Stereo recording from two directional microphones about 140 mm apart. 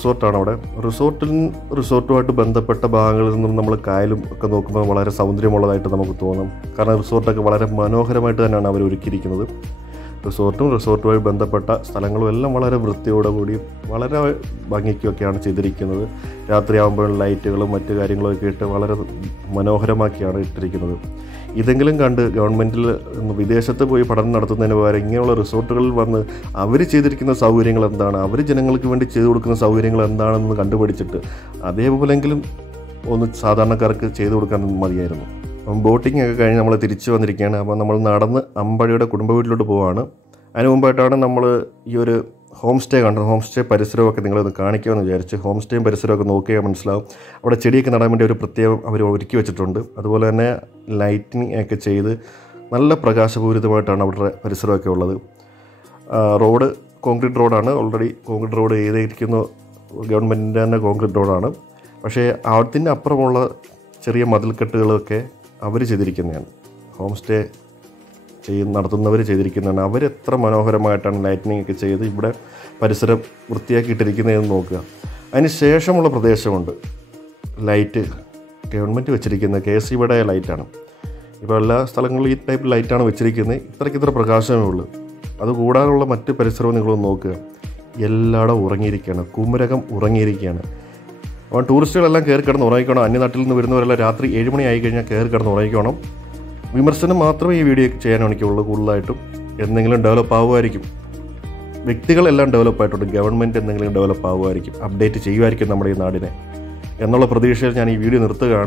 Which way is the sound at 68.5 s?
10° right (ahead or behind).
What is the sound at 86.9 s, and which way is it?
A man's voice, 5° right (ahead or behind).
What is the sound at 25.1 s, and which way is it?
Speech, 15° right (ahead or behind).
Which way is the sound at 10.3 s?
5° right (ahead or behind).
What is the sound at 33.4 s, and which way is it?
Speech, 5° right (ahead or behind).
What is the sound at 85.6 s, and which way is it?
A man's voice, centre (ahead or behind).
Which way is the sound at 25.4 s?
5° right (ahead or behind).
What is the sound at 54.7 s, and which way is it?
Speech, 20° right (ahead or behind).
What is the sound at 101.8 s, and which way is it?
A man's voice, 10° left (ahead or behind).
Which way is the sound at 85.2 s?
5° left (ahead or behind).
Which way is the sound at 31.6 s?
Centre (ahead or behind).